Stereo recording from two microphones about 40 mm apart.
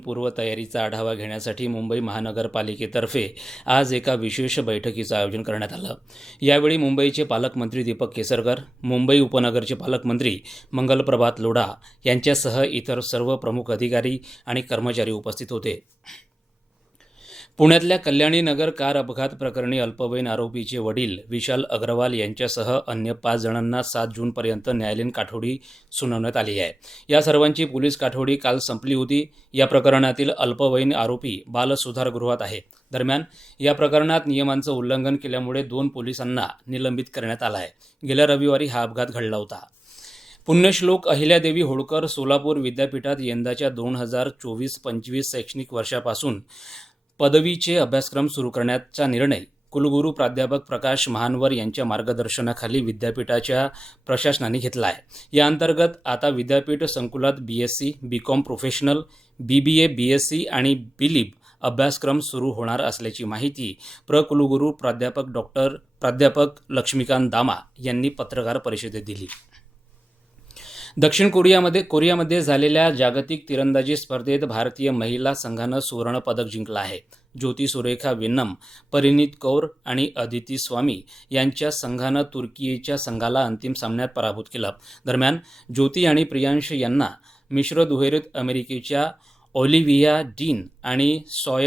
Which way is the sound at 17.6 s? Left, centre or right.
Centre.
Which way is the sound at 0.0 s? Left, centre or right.
Left.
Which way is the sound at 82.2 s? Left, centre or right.
Left.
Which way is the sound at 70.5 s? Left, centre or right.
Centre.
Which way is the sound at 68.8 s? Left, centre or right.
Centre.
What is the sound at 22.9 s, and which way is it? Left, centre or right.
Speech, centre.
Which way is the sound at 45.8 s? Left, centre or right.
Centre.